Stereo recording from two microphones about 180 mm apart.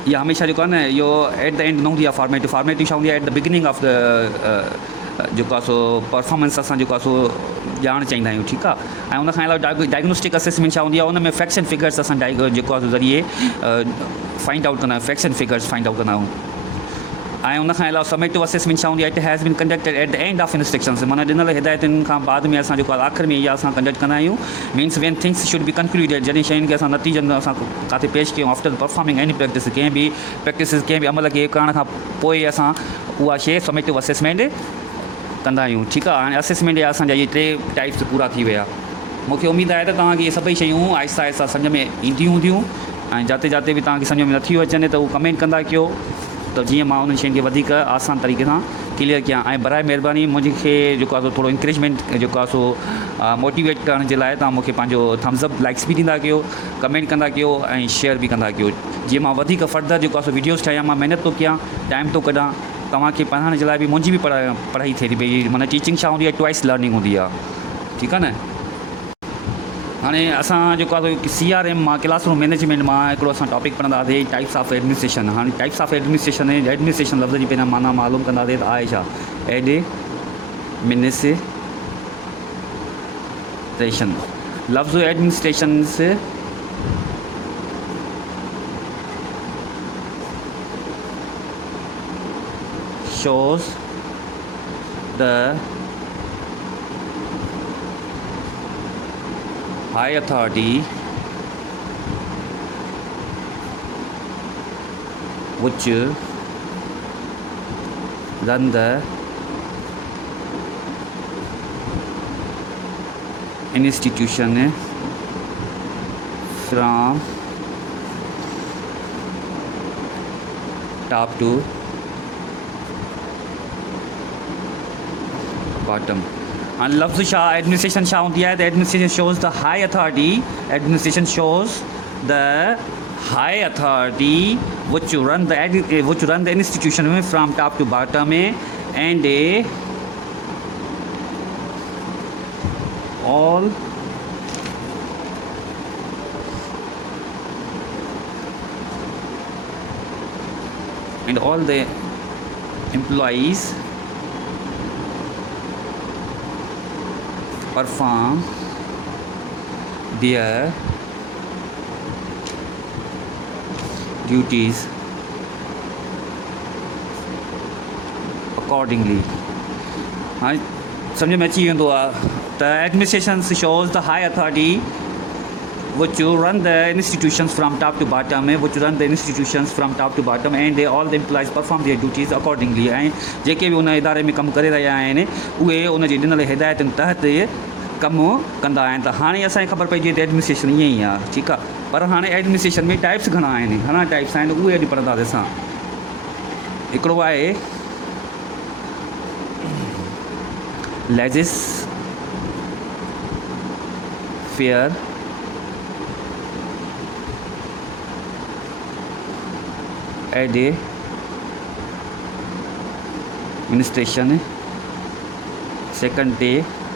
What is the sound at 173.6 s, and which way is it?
Speech, 60° right (ahead or behind).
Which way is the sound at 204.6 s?
60° right (ahead or behind).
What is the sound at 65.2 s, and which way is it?
Speech, 65° right (ahead or behind).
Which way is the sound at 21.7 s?
70° right (ahead or behind).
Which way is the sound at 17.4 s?
65° right (ahead or behind).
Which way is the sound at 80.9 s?
60° right (ahead or behind).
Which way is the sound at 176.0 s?
60° right (ahead or behind).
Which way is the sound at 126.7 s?
60° right (ahead or behind).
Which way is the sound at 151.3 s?
60° right (ahead or behind).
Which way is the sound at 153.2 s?
60° right (ahead or behind).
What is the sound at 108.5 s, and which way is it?
A man's voice, 65° right (ahead or behind).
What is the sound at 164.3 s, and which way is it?
Speech, 60° right (ahead or behind).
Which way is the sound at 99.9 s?
60° right (ahead or behind).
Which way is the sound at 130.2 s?
60° right (ahead or behind).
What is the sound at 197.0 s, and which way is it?
Speech, 65° right (ahead or behind).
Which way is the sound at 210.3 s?
60° right (ahead or behind).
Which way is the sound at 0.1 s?
70° right (ahead or behind).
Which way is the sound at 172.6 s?
70° right (ahead or behind).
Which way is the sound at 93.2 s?
55° right (ahead or behind).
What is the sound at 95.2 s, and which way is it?
Speech, 70° right (ahead or behind).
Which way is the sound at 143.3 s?
65° right (ahead or behind).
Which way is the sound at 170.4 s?
65° right (ahead or behind).